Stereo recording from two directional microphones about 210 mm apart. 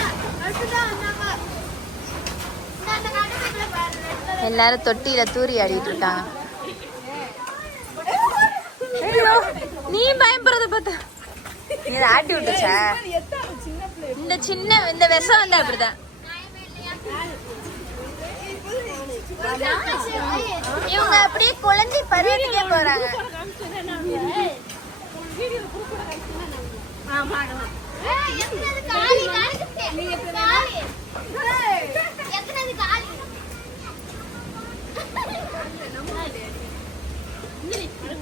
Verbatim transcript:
எல்லாரும் தொட்டியில தூரி ஆடிட்டு இருக்காங்க. நீ பயப்படுறத பார்த்தா நீ ஆட்டி விட்டுச்சா? இந்த சின்ன இந்த விஷம் வந்து அப்படிதான். இவங்க அப்படியே குழந்தை பருவத்துக்கே போறாங்க.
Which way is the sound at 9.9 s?
20° left (ahead or behind).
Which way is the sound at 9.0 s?
10° left (ahead or behind).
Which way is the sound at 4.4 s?
15° left (ahead or behind).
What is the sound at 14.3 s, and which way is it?
Speech, 20° left (ahead or behind).